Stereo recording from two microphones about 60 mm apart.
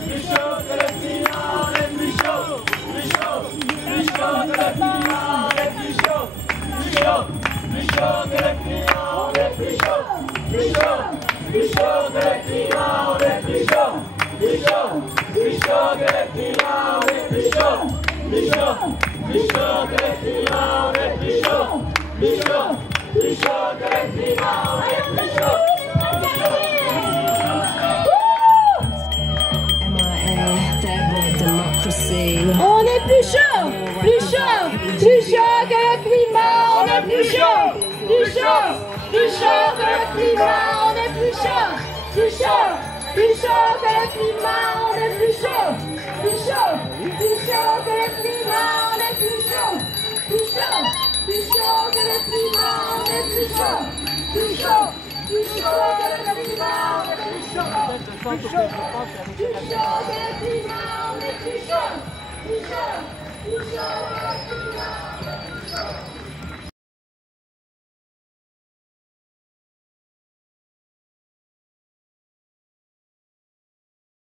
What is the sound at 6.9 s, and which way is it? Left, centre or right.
Run, centre.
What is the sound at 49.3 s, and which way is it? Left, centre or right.
Music, left.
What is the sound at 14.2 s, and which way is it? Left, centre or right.
Music, centre.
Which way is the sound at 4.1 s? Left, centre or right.
Centre.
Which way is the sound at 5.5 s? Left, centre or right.
Centre.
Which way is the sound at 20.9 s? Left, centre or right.
Centre.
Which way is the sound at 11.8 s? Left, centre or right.
Left.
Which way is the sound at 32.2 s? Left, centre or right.
Centre.